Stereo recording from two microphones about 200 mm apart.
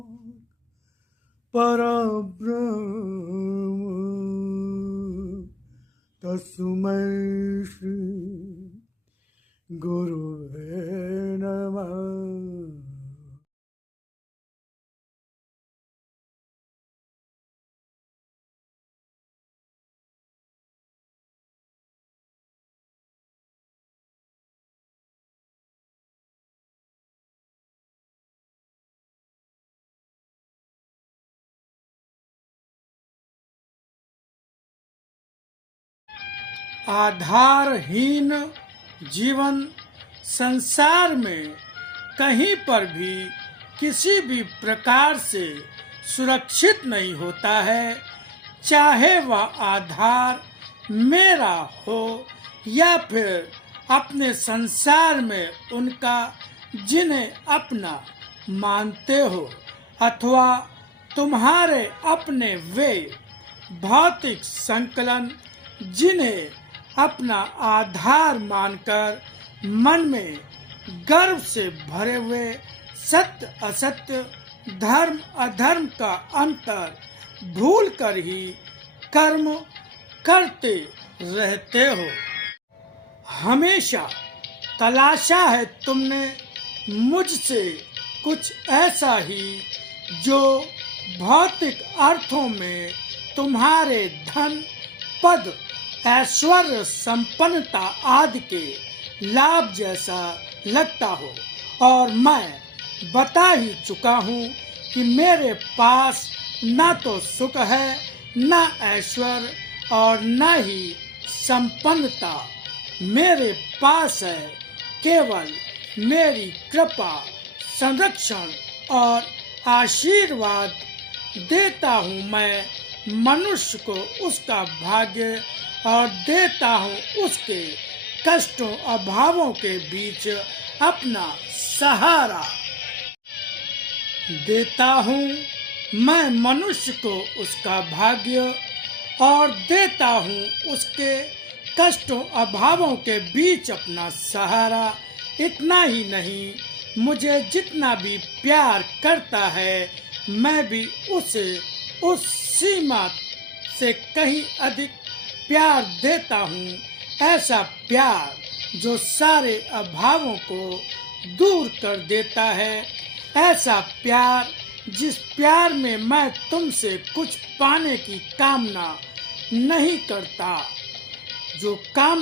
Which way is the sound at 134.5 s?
25° right (ahead or behind).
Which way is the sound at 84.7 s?
20° right (ahead or behind).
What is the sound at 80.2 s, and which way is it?
A woman's voice, 20° right (ahead or behind).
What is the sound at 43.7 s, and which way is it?
Speech, 20° right (ahead or behind).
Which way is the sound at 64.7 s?
20° right (ahead or behind).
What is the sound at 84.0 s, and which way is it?
Music, 55° left (ahead or behind).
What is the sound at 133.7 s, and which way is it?
Music, 50° left (ahead or behind).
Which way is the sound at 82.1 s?
50° left (ahead or behind).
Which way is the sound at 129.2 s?
20° right (ahead or behind).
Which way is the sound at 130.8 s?
20° right (ahead or behind).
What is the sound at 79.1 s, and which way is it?
Music, 20° right (ahead or behind).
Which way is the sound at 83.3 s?
20° right (ahead or behind).